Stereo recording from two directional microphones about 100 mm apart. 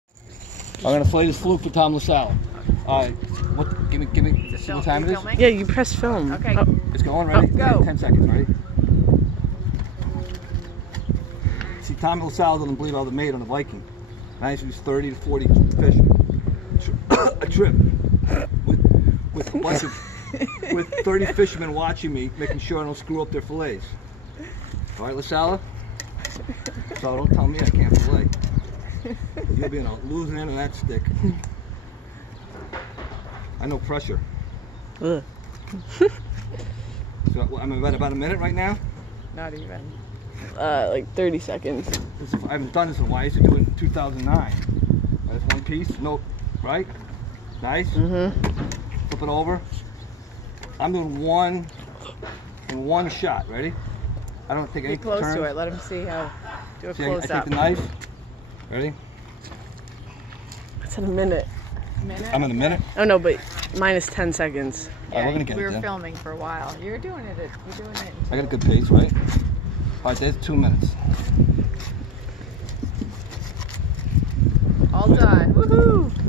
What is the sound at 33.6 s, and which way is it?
Speech, 35° left (ahead or behind).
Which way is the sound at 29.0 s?
30° left (ahead or behind).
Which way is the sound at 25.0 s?
20° left (ahead or behind).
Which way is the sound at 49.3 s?
35° left (ahead or behind).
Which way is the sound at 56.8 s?
15° left (ahead or behind).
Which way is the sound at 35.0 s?
15° right (ahead or behind).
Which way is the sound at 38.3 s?
30° left (ahead or behind).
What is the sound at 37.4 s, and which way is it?
Speech, 35° left (ahead or behind).